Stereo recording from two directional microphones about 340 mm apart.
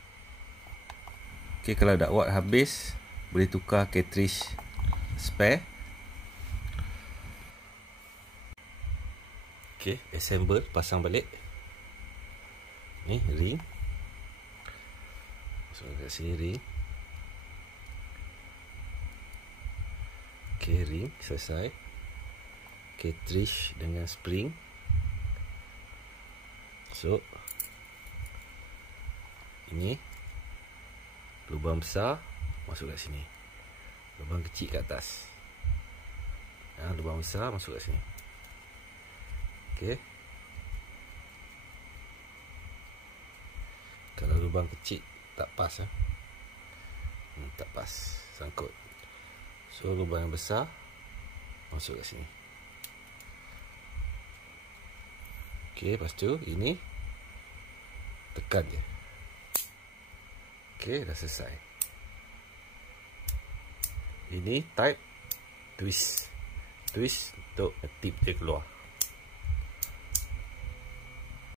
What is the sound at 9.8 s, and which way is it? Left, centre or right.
Speech, centre.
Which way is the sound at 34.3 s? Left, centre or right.
Centre.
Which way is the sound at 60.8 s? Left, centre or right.
Centre.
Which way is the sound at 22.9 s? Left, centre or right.
Centre.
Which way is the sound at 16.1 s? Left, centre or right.
Centre.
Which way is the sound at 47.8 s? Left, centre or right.
Centre.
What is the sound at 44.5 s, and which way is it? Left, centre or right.
Speech, centre.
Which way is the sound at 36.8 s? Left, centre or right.
Centre.